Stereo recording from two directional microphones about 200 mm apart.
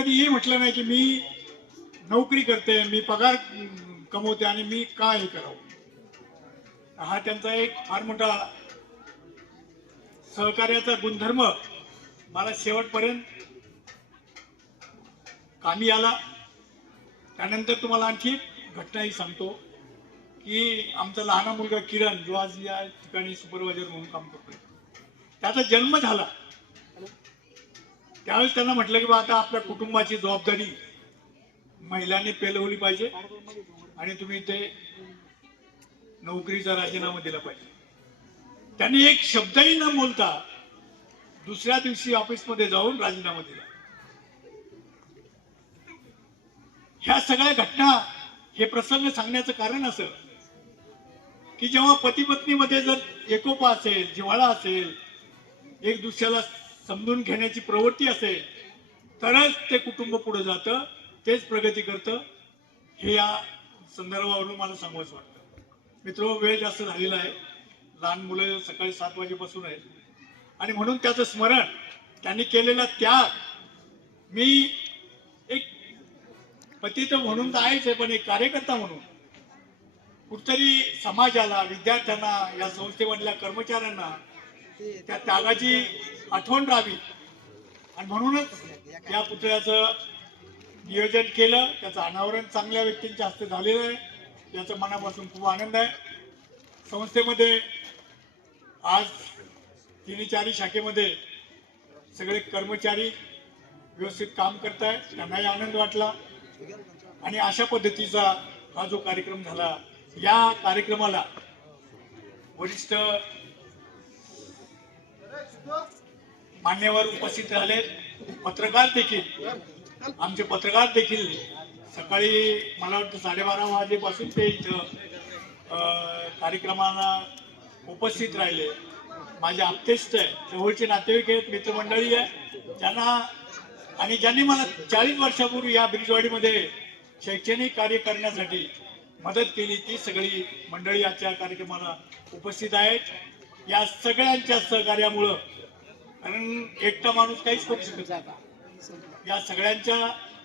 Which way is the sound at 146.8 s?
20° left (ahead or behind).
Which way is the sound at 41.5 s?
20° left (ahead or behind).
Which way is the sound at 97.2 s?
20° left (ahead or behind).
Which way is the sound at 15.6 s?
20° left (ahead or behind).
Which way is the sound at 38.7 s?
20° left (ahead or behind).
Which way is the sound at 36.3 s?
20° left (ahead or behind).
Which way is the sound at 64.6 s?
20° left (ahead or behind).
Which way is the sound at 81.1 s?
25° left (ahead or behind).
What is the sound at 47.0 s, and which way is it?
A man's voice, 20° left (ahead or behind).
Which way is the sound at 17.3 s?
25° left (ahead or behind).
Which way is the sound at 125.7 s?
20° left (ahead or behind).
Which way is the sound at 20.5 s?
25° left (ahead or behind).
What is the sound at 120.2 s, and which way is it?
A man's voice, 20° left (ahead or behind).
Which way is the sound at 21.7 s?
25° left (ahead or behind).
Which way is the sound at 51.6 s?
20° left (ahead or behind).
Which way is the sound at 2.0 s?
25° left (ahead or behind).